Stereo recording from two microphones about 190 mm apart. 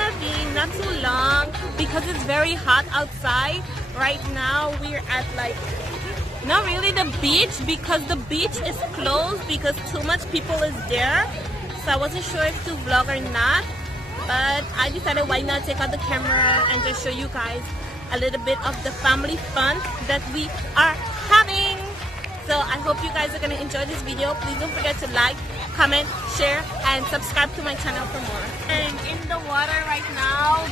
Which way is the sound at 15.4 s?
Centre (ahead or behind).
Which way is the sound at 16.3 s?
25° left (ahead or behind).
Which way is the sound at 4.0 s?
Centre (ahead or behind).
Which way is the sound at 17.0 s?
Centre (ahead or behind).